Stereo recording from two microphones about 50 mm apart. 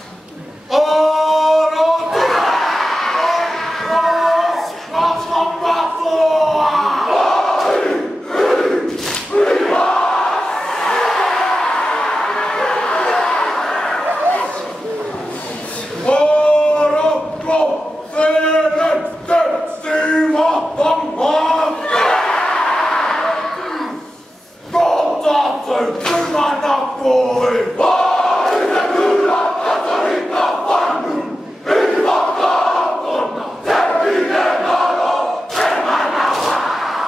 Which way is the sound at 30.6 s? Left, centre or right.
Centre.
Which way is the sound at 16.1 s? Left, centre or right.
Left.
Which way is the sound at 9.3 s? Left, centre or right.
Centre.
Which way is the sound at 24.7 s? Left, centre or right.
Centre.